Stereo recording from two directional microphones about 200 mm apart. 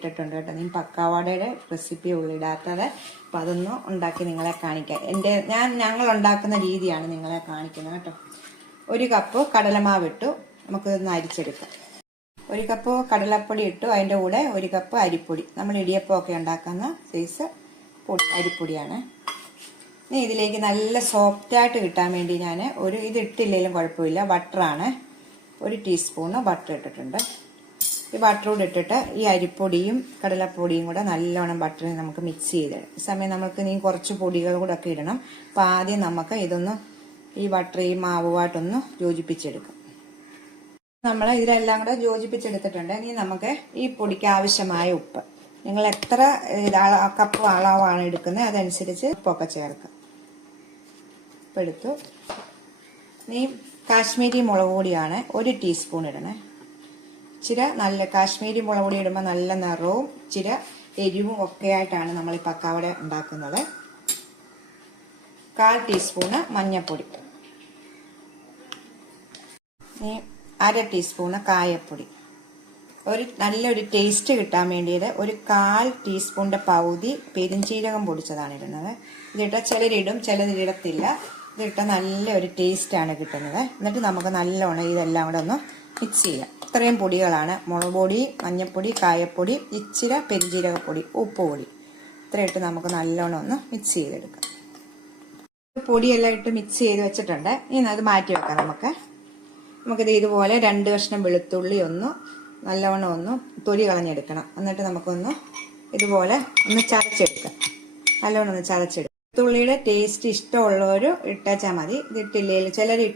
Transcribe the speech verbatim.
ഇട്ടിട്ടുണ്ട് കേട്ടോ. ഞാൻ പക്കാവടയുടെ റെസിപ്പി ഉള്ളിടാത്തത്. അപ്പം അതൊന്നും ഉണ്ടാക്കി നിങ്ങളെ കാണിക്കാം. എൻ്റെ ഞാൻ ഞങ്ങൾ ഉണ്ടാക്കുന്ന രീതിയാണ് നിങ്ങളെ കാണിക്കുന്നത് കേട്ടോ. ഒരു കപ്പ് കടലമാവ് ഇട്ടു, നമുക്കിതൊന്ന് അരിച്ചെടുക്കാം. ഒരു കപ്പ് കടലപ്പൊടി ഇട്ടു, അതിൻ്റെ കൂടെ ഒരു കപ്പ് അരിപ്പൊടി, നമ്മൾ ഇടിയപ്പമൊക്കെ ഉണ്ടാക്കുന്ന സൈസ് അരിപ്പൊടിയാണ്. ഇനി ഇതിലേക്ക് നല്ല സോഫ്റ്റായിട്ട് കിട്ടാൻ വേണ്ടി ഞാൻ ഒരു ഇത് ഇട്ടില്ലെങ്കിലും കുഴപ്പമില്ല, ബട്ടറാണ്, ഒരു ടീസ്പൂണ് ബട്ടർ ഇട്ടിട്ടുണ്ട്. ഈ ബട്ടർ കൂടെ ഇട്ടിട്ട് ഈ അരിപ്പൊടിയും കടലപ്പൊടിയും കൂടെ നല്ലോണം ബട്ടറിൽ നമുക്ക് മിക്സ് ചെയ്ത് ഈ സമയം നമുക്ക് നീ കുറച്ച് പൊടികൾ കൂടെ ഒക്കെ ഇടണം. അപ്പം ആദ്യം നമുക്ക് ഇതൊന്ന് ഈ ബട്ടർ ഈ മാവുമായിട്ടൊന്ന് യോജിപ്പിച്ചെടുക്കാം. നമ്മൾ ഇതിലെല്ലാം കൂടെ യോജിപ്പിച്ചെടുത്തിട്ടുണ്ട്. ഇനി നമുക്ക് ഈ പൊടിക്ക് ആവശ്യമായ ഉപ്പ്, നിങ്ങൾ എത്ര കപ്പ് അളവാണ് എടുക്കുന്നത് അതനുസരിച്ച് ഉപ്പൊക്കെ ചേർക്കാം. ഉപ്പെടുത്തു. ഇനി കാശ്മീരി മുളക് പൊടിയാണ്, ഒരു ടീസ്പൂൺ ഇടണേ. ഇച്ചിരി നല്ല കാശ്മീരി മുളക് പൊടി ഇടുമ്പോൾ നല്ല നിറവും ഇച്ചിരി എരിവും ഒക്കെ ആയിട്ടാണ് നമ്മൾ ഈ പക്കാവട ഉണ്ടാക്കുന്നത്. കാൽ ടീസ്പൂണ് മഞ്ഞൾപ്പൊടി, ഇനി അര ടീസ്പൂണ് കായപ്പൊടി. ഒരു നല്ലൊരു ടേസ്റ്റ് കിട്ടാൻ വേണ്ടിയത് ഒരു കാൽ ടീസ്പൂണിന്റെ പകുതി പെരിഞ്ചീരകം പൊടിച്ചതാണ് ഇടുന്നത്. ഇതിട്ട ചിലരിടും ചിലരിടത്തില്ല. ഇതിട്ട നല്ലൊരു ടേസ്റ്റാണ് കിട്ടുന്നത്. എന്നിട്ട് നമുക്ക് നല്ലോണം ഇതെല്ലാം കൂടെ ഒന്ന് മിക്സ് ചെയ്യാം. ഇത്രയും പൊടികളാണ്, മുളക് പൊടി, മഞ്ഞൾപ്പൊടി, കായപ്പൊടി, ഇച്ചിരി പെരിഞ്ചീരകപ്പൊടി, ഉപ്പ് പൊടി, ഇത്ര ഇട്ട് നമുക്ക് നല്ലോണം ഒന്ന് മിക്സ് ചെയ്തെടുക്കാം. പൊടിയെല്ലാം ഇട്ട് മിക്സ് ചെയ്ത് വെച്ചിട്ടുണ്ട്. ഇനി അത് മാറ്റി വെക്കാം. നമുക്ക് നമുക്കിത് ഇതുപോലെ രണ്ട് കഷ്ണം വെളുത്തുള്ളി ഒന്ന് നല്ലവണ്ണം ഒന്ന് തൊലി കളഞ്ഞെടുക്കണം. എന്നിട്ട് നമുക്കൊന്ന് ഇതുപോലെ ഒന്ന് ചതച്ചെടുക്കാം. നല്ലവണ്ണം ഒന്ന് ചതച്ചെടുക്കാം. വെളുത്തുള്ളിയുടെ ടേസ്റ്റ് ഇഷ്ടമുള്ളവർ ഇട്ടാച്ചാൽ മതി. ഇതിട്ടില്ലെങ്കിൽ ചിലർ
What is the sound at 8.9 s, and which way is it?
Speech, 30° right (ahead or behind).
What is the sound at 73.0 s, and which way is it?
A woman's voice, 30° right (ahead or behind).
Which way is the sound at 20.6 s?
30° right (ahead or behind).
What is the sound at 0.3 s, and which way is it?
Speech, 25° right (ahead or behind).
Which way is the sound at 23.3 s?
25° right (ahead or behind).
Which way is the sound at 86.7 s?
20° right (ahead or behind).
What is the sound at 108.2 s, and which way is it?
A woman's voice, 20° right (ahead or behind).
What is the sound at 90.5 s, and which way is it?
A woman's voice, 20° right (ahead or behind).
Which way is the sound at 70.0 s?
25° right (ahead or behind).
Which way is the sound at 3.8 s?
25° right (ahead or behind).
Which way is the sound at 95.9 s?
30° right (ahead or behind).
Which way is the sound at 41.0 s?
25° right (ahead or behind).